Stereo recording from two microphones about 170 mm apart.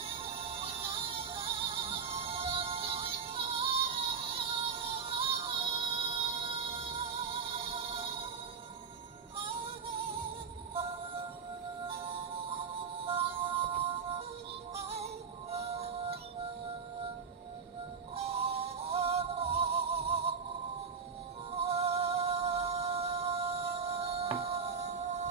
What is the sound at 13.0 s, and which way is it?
Music, 30° right (ahead or behind).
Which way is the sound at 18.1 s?
35° right (ahead or behind).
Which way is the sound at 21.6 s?
35° right (ahead or behind).